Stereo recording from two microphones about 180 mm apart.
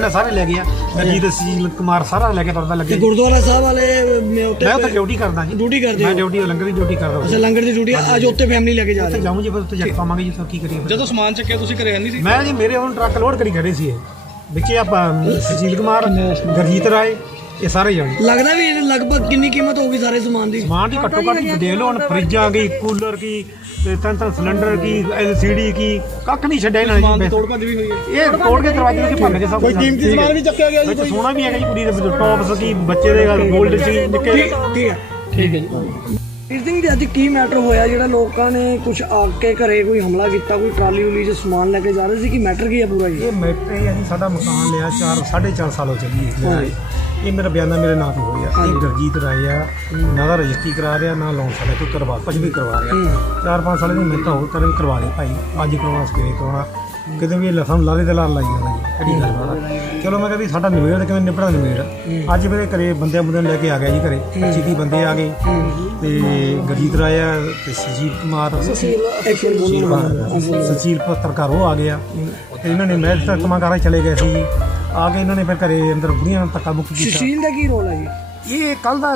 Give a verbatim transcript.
सारे ले गया अजीत सुशील कुमार सारा लेके तुरदा लगे गुरुद्वारा साहब वाले मैं उत्ते मैं उत्ते ड्यूटी करदा जी ड्यूटी करदे मैं ड्यूटी लंगर दी ड्यूटी करदा अच्छा लंगर दी ड्यूटी आज उत्ते फैमिली लेके जा रहे जाऊं जी फिर उत्ते जा पावांगे जी सब की करिए ਜਦੋਂ ਸਮਾਨ ਚੱਕਿਆ ਤੁਸੀਂ ਘਰੇ ਨਹੀਂ ਸੀ ਮੈਂ ਜੀ ਮੇਰੇ ਹੁਣ ਟਰੱਕ ਲੋਡ ਕਰੀ ਖੜੇ ਸੀ ਇਹ ਵਿੱਚੇ ਆਪਾਂ ਸੁਸ਼ੀਲ ਕੁਮਾਰ ਗੁਰਜੀਤ ਰਾਏ ਇਹ ਸਾਰੇ ਜਾਣੇ ਲੱਗਦਾ ਵੀ ਲਗਭਗ ਕਿੰਨੀ ਕੀਮਤ ਹੋਊਗੀ ਸਾਰੇ ਸਮਾਨ ਦੀ ਸਮਾਨ ਦੀ ਘੱਟੋ ਘੱਟ ਦੇਖ ਲਓ ਹੁਣ ਫਰਿੱਜ ਆ ਗਈ ਕੂਲਰ ਕੀ ਤੇ ਤਿੰਨ ਤਿੰਨ ਸਿਲੰਡਰ ਕੀ ਐਲ ਸੀ ਡੀ ਕੀ ਕੱਖ ਨਹੀਂ ਛੱਡਿਆ ਇਹਨਾਂ ਨੇ ਤੋੜ ਭੱਜ ਵੀ ਹੋਈ ਹੈ ਇਹ ਤੋੜ ਕੇ ਦਰਵਾਜ਼ੇ ਨੂੰ ਭੰਨ ਕੇ ਸਭ ਕੋਈ ਕੀਮਤੀ ਸਮਾਨ ਵੀ ਚੱਕਿਆ ਗਿਆ ਜੀ ਸੋਨਾ ਵੀ ਹੈਗਾ ਜੀ ਪੂਰੀ ਦੇ ਟੌਪਸ ਕੀ ਬੱਚੇ ਦੇ ਗੋਲਡ ਸੀ ਨਿੱਕੇ ਠੀਕ ਹੈ ਠੀਕ ਹੈ ਜੀ ਇਸ ਦਿਨ ਅੱਜ ਕੀ ਮੈਟਰ ਹੋਇਆ ਜਿਹੜਾ ਲੋਕਾਂ ਨੇ ਕੁਝ ਆ ਕੇ ਘਰੇ ਕੋਈ ਹਮਲਾ ਕੀਤਾ ਕੋਈ ਟਰਾਲੀ ਉਲੀ 'ਚ ਸਮਾਨ ਲੈ ਕੇ ਜਾ ਰਹੇ ਸੀ ਕਿ ਮੈਟਰ ਕੀ ਹੈ ਪੂਰਾ ਜੀ ਇਹ ਮੈਟਰ ਇਹ ਅਸੀਂ ਸਾਡਾ ਮਕਾਨ ਲਿਆ ਚਾਰ ਸਾਢੇ ਚਾਰ ਸਾਲ ਹੋ ਚੱਲੀ ਹੈ ਇਹ ਮੇਰਾ ਬਿਆਨਾ ਮੇਰੇ ਨਾਂ ਤੇ ਹੋਇਆ ਇਹ ਗੁਰਜੀਤ ਰਾਏ ਆ ਨਾ ਦਾ ਰਜਿਸਟਰੀ ਕਰਾ ਰਿਹਾ ਨਾ ਲੋਨ ਸਾਡਾ ਕੋਈ ਕਰਵਾ ਕੁਝ ਵੀ ਕਰਵਾ ਰਿਹਾ ਚਾਰ ਪੰਜ ਸਾਲ ਦੀ ਮਿਹਨਤ ਹੋਰ ਕਰਨ ਕਰਵਾ ਲਈ ਭਾਈ ਅੱਜ ਕਰਵਾਉਣਾ ਸਵੇਰੇ ਕਰਵਾਉਣਾ ਕਿਤੇ ਵੀ ਲਸਣ ਲਾਰੇ ਤੇ ਲਾਰ ਲਾਈ ਜਾਂਦਾ ਜੀ ਕਿਹੜੀ ਗੱਲ ਵਾਲਾ ਚਲੋ ਮੈਂ ਕਿਹਾ ਵੀ ਸਾਡਾ ਨਿਬੇੜ ਤੇ ਕਿਵੇਂ ਨਿਬੜਦਾ ਨਿਬੇੜ ਅੱਜ ਮੇਰੇ ਘਰੇ ਬੰਦਿਆਂ ਬੰਦਿਆਂ ਲੈ ਕੇ ਆ ਗਿਆ ਜੀ ਘਰੇ ਪੱਚੀ ਤੀਹ ਬੰਦੇ ਆ ਗਏ ਤੇ ਗੁਰਜੀਤ ਰਾਏ ਆ ਤੇ ਸੁਸ਼ੀਲ ਕੁਮਾਰ ਸੁਸ਼ੀਲ ਪੱਤਰਕਾਰ ਉਹ ਆ ਗਿਆ ਤੇ ਇਹਨਾਂ ਨੇ ਮੈਂ ਤੱਕ ਕੰਮਾਂ ਚਲੇ ਗਏ ਸੀ ਜੀ ਆ ਕੇ ਇਹਨਾਂ ਨੇ ਫਿਰ ਘਰੇ ਅੰਦਰ ਬੁੜੀਆਂ ਧੱਕਾ ਮੁੱਕ ਕੀਤਾ ਸੁਸ਼ੀਲ ਦਾ ਕੀ ਰੋਲ ਹੈ ਜੀ ਇਹ ਕੱਲ ਦਾ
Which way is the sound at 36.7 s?
55° right (ahead or behind).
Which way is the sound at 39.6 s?
60° right (ahead or behind).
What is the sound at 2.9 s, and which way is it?
A man's voice, 65° right (ahead or behind).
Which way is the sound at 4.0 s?
40° right (ahead or behind).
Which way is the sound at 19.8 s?
75° right (ahead or behind).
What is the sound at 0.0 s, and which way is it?
Speech, 5° right (ahead or behind).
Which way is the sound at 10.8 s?
75° right (ahead or behind).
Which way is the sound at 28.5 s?
10° right (ahead or behind).